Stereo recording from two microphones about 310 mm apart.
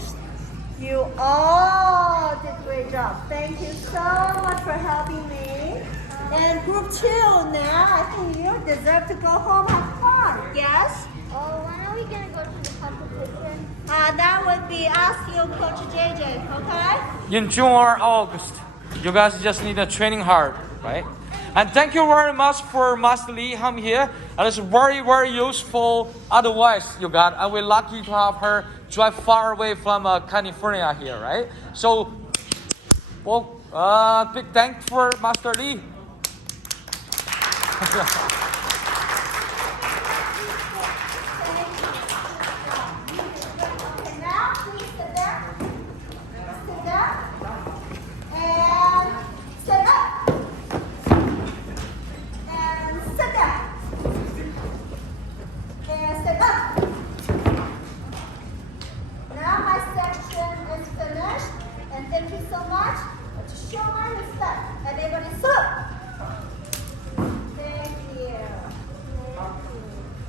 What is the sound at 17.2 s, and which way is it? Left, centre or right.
A man's voice, centre.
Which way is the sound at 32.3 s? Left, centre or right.
Left.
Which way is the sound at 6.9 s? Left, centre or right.
Centre.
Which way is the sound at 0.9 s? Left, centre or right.
Centre.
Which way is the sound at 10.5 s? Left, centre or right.
Left.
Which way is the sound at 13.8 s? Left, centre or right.
Left.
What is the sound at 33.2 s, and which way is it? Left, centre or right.
A man's voice, centre.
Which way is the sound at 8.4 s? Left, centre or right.
Left.